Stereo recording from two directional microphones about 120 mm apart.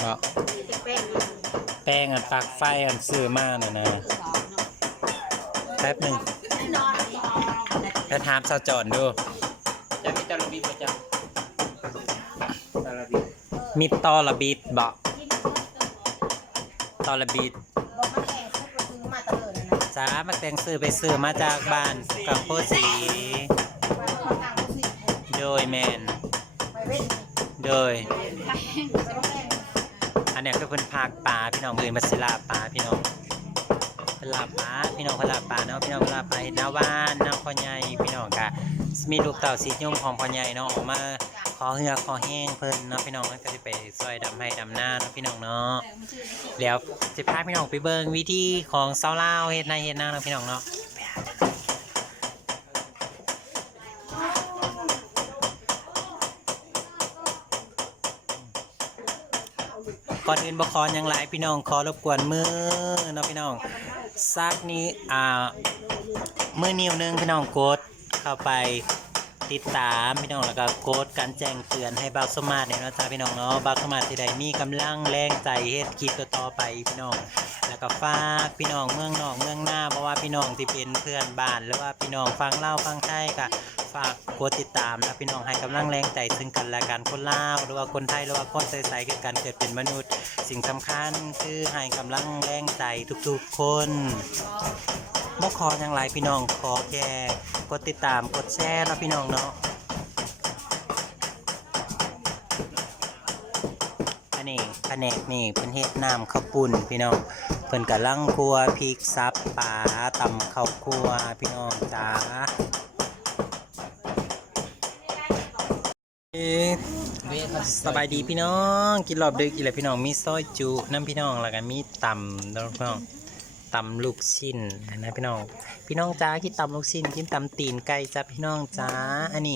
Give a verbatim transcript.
เนาะแป้งอันปากไฟอันซื้อมาเนี่ยนะแป๊บหนึ่งจะถามสาวจอนดูจะมีตอระบิดประจำตอระบิดมีตอระบิดบ่ตอระบิดจ้ามาแต่งซื้อไปซื้อมาจากบ้านกังโพสีโดยแมนโดยอันนี้คือเพิ่นพากปลาพี่น้องเลยมาสิลาปลาพี่น้องเป็นลาปลาพี่น้องพลาปลาเนาะพี่น้องพลาปลาหน้าว่านหน้าพ่อใหญ่พี่น้องกะมีลูกเต่าสีนุ่มของพ่อใหญ่เนาะออกมาขอเหือกขอแห้งเพิ่นเนาะพี่น้องก็จะไปซอยดำให้ดำหน้าเนาะพี่น้องเนาะแล้วจะพาพี่น้องไปเบิ่งวิธีของเซาลาวเฮ็ดนาเฮ็ดหน้าเนาะพี่น้องเนาะก่อนอื่นบ่ขอยังหลายพี่น้องขอรบกวนมือเนาะพี่น้องซักนี้อ่ามือนิ้วนึงพี่น้องกดเข้าไปติดตามพี่น้องแล้วก็กดการแจ้งเตือนให้บ่าวสมาร์ทเนี่ยนะจ๊ะพี่น้องเนาะบ่าวสมาร์ทที่ใดมีกำลังแรงใจเฮ็ดคลิปต่อไปพี่น้องแล้วก็ฝากพี่น้องเมืองนอกเมืองหน้าเพราะว่าพี่น้องที่เป็นเพื่อนบ้านหรือว่าพี่น้องฟังเล่าฟังไทยก็ฝากกดติดตามนะพี่น้องให้กำลังแรงใจซึ่งกันและกันคนลาวหรือว่าคนไทยหรือว่าคนใสๆคือการเกิดเป็นมนุษย์สิ่งสำคัญคือให้กำลังแรงใจทุกๆคนบ่ขออย่างไรพี่น้องขอแค่กดติดตามกดแชร์นะพี่น้องเนาะอันนี้แผนกนี่เพิ่นเฮ็ดน้ำข้าวปุ้นพี่น้องเพิ่นกำลังคั่วพริกซับปลาตำข้าวคั่วพี่น้องจ้าสบายดีพี่น้องกินรอบดึกกินอะไรพี่น้องมีซอยจุน้ำพี่น้องแล้วก็มีตำแล้วพี่น้องตำลูกชิ้นนะพี่น้องพี่น้องจ้ากินตำลูกชิ้นกินตำตีนไก่จ้าพี่น้องจ้าอันนี้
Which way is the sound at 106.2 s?
5° left (ahead or behind).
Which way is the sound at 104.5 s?
20° left (ahead or behind).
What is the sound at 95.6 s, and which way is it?
Speech, 15° left (ahead or behind).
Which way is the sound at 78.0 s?
15° left (ahead or behind).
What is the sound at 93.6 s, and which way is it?
Speech, 20° left (ahead or behind).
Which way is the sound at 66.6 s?
Centre (ahead or behind).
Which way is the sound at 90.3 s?
20° left (ahead or behind).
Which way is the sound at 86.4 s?
15° left (ahead or behind).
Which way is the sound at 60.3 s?
15° left (ahead or behind).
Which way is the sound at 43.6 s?
10° left (ahead or behind).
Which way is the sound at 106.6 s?
20° left (ahead or behind).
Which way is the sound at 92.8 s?
15° left (ahead or behind).